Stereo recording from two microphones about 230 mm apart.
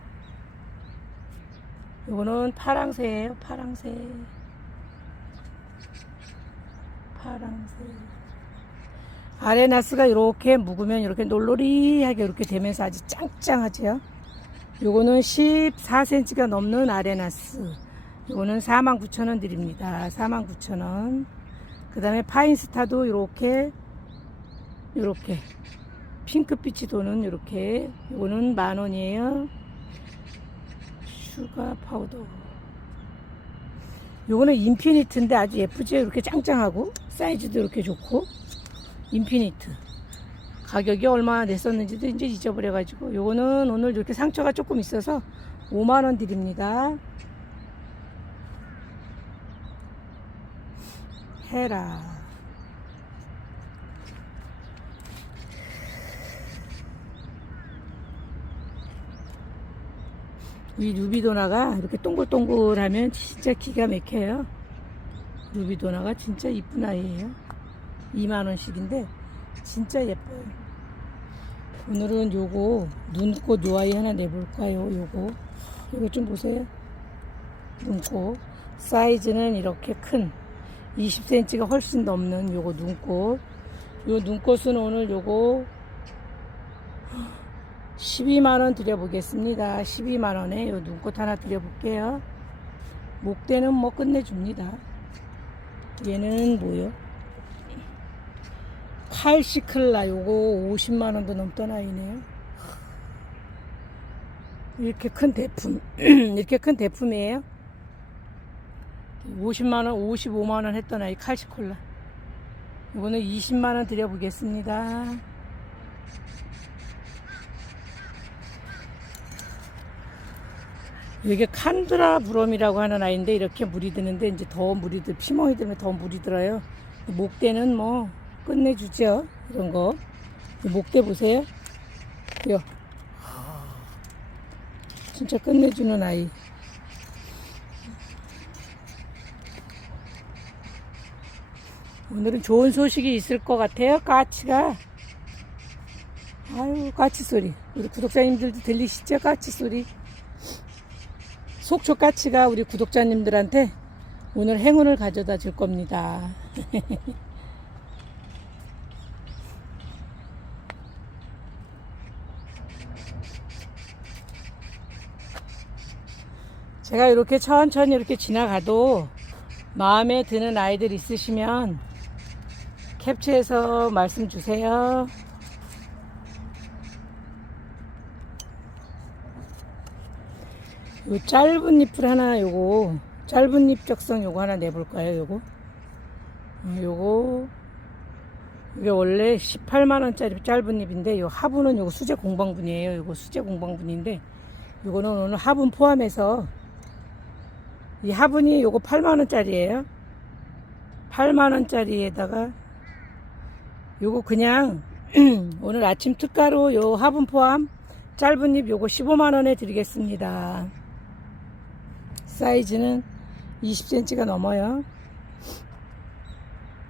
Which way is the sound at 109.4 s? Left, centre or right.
Centre.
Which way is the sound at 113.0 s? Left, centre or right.
Centre.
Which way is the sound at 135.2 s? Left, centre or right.
Left.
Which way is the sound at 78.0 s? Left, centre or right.
Centre.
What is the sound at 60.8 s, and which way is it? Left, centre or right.
Speech, centre.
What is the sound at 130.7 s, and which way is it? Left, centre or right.
Speech, left.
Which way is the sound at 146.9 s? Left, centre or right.
Centre.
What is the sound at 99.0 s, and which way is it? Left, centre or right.
A woman's voice, left.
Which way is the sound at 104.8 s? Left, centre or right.
Centre.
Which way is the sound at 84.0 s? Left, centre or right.
Left.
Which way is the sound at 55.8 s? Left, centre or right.
Centre.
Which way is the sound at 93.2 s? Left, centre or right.
Centre.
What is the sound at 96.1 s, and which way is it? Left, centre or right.
Speech, left.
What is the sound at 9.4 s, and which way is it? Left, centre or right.
Speech, centre.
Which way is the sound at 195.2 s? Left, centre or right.
Centre.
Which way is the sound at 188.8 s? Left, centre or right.
Centre.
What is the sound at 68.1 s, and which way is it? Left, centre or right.
Speech, centre.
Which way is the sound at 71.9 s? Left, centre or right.
Left.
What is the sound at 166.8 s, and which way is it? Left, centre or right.
Speech, centre.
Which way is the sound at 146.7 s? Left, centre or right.
Right.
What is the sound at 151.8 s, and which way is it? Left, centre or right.
Speech, centre.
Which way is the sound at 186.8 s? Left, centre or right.
Centre.